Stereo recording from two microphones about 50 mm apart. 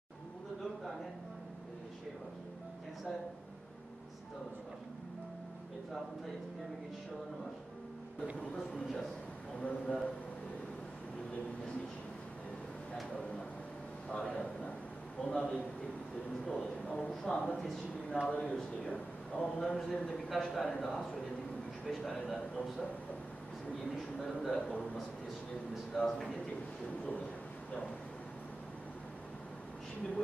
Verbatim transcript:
Burada dört tane e, şey var. Kentsel sit alanı var. Etrafında etikleme geçiş alanı var. Burada sunacağız. Onların da e, sürdürülebilmesi için e, kent adına, tarih adına. Onlarla ilgili tekliflerimiz de olacak. Ama bu şu anda tescilli binaları gösteriyor. Ama bunların üzerinde birkaç tane daha söylediğim gibi üç beş tane daha olsa bizim yeni şunların da korunması, tescil edilmesi lazım diye tekliflerimiz olacak. Tamam. Şimdi bu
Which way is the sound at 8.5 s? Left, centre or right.
Centre.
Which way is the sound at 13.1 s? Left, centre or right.
Left.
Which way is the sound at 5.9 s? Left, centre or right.
Centre.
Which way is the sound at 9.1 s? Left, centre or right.
Left.